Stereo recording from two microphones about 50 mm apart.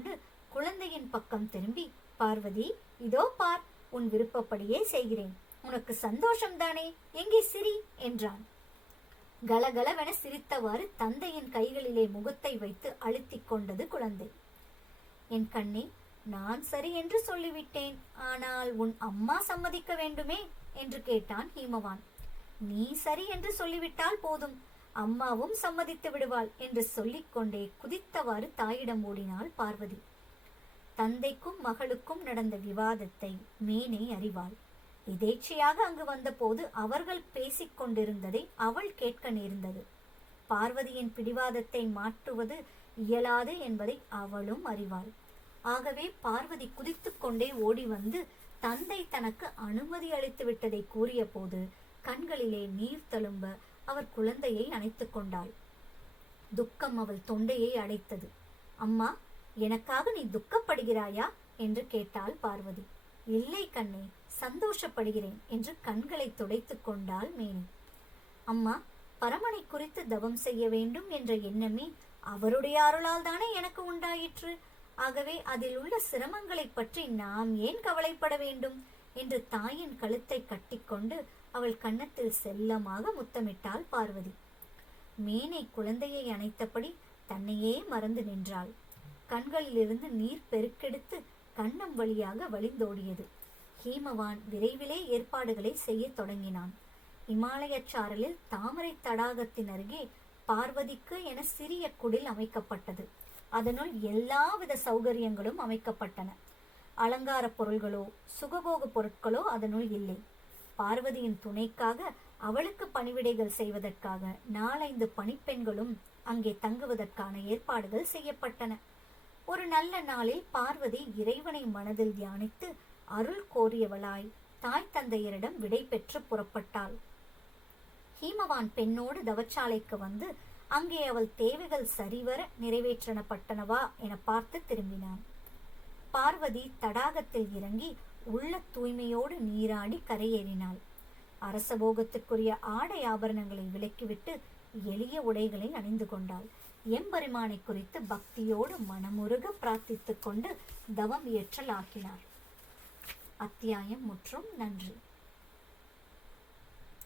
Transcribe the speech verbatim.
என்று குழந்தையின் பக்கம் திரும்பி, பார்வதி, இதோ பார், உன் விருப்பப்படியே செய்கிறேன். உனக்கு சந்தோஷம்தானே? எங்கே சிரி என்றான். கலகலவென சிரித்தவாறு தந்தையின் கைகளிலே முகத்தை வைத்து அழுத்திக் கொண்டது குழந்தை. என் கண்ணே, நான் சரி என்று சொல்லிவிட்டேன். ஆனால் உன் அம்மா சம்மதிக்க வேண்டுமே என்று கேட்டான் ஹீமவான். நீ சரி என்று சொல்லிவிட்டால் போதும், அம்மாவும் சம்மதித்து விடுவாள் என்று சொல்லிக்கொண்டே குதித்தவாறு தாயிடம் ஓடினாள் பார்வதி. தந்தைக்கும் மகளுக்கும் நடந்த விவாதத்தை மேனே அறிவாள். எதேச்சையாக அங்கு வந்தபோது அவர்கள் பேசிக் கொண்டிருந்ததை அவள் கேட்க நேர்ந்தது. பார்வதியின் பிடிவாதத்தை மாற்றுவது இயலாது என்பதை அவளும் அறிவாள். ஆகவே பார்வதி குதித்து கொண்டே ஓடி வந்து தந்தை தனக்கு அனுமதி அளித்து விட்டதை கூறிய போது கண்களிலே நீர் தழும்ப அவர் குழந்தையை அணைத்துக் கொண்டாள். துக்கம் அவள் தொண்டையை அடைத்தது. அம்மா, எனக்காக நீ துக்கப்படுகிறாயா என்று கேட்டாள் பார்வதி. இல்லை கண்ணே, சந்தோஷப்படுகிறேன் என்று கண்களை துடைத்துக் கொண்டாள் மேனி. அம்மா, பரமனை குறித்து தவம் செய்ய வேண்டும் என்ற எண்ணமே அவருடைய அருளால் தானே எனக்கு உண்டாயிற்று. ஆகவே அதில் உள்ள சிரமங்களை பற்றி நாம் ஏன் கவலைப்பட வேண்டும் என்று தாயின் கழுத்தை கட்டிக்கொண்டு அவள் கன்னத்தில் செல்லமாக முத்தமிட்டாள் பார்வதி. மேனை குழந்தையை அணைத்தபடி தன்னையே மறந்து நின்றாள். கண்களிலிருந்து நீர் பெருக்கெடுத்து கன்னம் வழியாக வழிந்தோடியது. ஹீமவான் விரைவிலே ஏற்பாடுகளை செய்ய தொடங்கினான். இமாலய சாரலில் தாமரை தடாகத்தின் அருகே பார்வதிக்கு என சிறிய குடில் அமைக்கப்பட்டது. அதனுள் எல்லாவித சௌகரியங்களும் அமைக்கப்பட்டன. அலங்கார பொருள்களோ சுகபோக பொருட்களோ அதனுள் இல்லை. பார்வதியின் துணைக்காக, அவளுக்கு பணிவிடைகள் செய்வதற்காக நாலைந்து பணிப்பெண்களும் அங்கே தங்குவதற்கான ஏற்பாடுகள் செய்யப்பட்டன. ஒரு நல்ல நாளில் பார்வதி இறைவனை மனதில் தியானித்து அருள் கோரியவளாய் தாய் தந்தையரிடம் விடை பெற்று புறப்பட்டாள். ஹீமவான் பெண்ணோடு தவச்சாலைக்கு வந்து அங்கே அவள் தேவைகள் சரிவர நிறைவேற்றப்பட்டனவா என பார்த்து திரும்பினான். பார்வதி தடாகத்தில் இறங்கி உள்ள தூய்மையோடு நீராடி கரையேறினாள். அரசபோகத்துக்குரிய ஆடை ஆபரணங்களை விலக்கிவிட்டு எளிய உடைகளை அணிந்து கொண்டாள். எம்பெருமானை குறித்து பக்தியோடு மனமுருக பிரார்த்தித்துக் கொண்டு தவம் இயற்றல் ஆக்கினார். அத்தியாயம் முற்றும். நன்றி.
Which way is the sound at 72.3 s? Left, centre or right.
Left.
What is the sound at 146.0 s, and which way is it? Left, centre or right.
Speech, centre.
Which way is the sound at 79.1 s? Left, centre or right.
Left.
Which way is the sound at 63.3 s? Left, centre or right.
Left.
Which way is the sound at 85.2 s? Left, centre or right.
Left.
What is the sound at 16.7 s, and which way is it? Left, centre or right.
A woman's voice, left.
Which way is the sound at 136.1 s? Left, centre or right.
Left.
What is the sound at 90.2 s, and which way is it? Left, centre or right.
Speech, left.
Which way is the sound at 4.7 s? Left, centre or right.
Left.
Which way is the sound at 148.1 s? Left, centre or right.
Left.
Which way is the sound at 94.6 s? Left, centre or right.
Left.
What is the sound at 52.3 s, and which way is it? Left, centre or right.
A woman's voice, left.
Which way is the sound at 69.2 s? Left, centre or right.
Left.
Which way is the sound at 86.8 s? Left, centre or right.
Left.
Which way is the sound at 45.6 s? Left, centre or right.
Left.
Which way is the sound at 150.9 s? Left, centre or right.
Left.